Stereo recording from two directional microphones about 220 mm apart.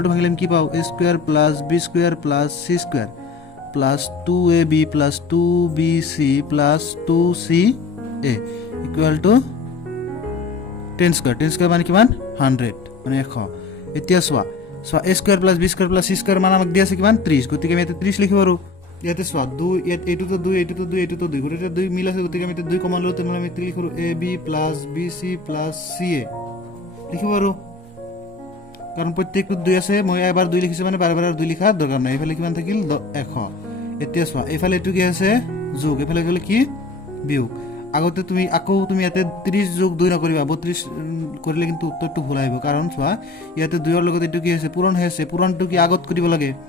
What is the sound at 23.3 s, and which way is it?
Speech, 40° left (ahead or behind).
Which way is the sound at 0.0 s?
50° left (ahead or behind).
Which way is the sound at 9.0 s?
50° left (ahead or behind).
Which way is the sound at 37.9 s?
40° left (ahead or behind).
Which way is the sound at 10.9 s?
50° left (ahead or behind).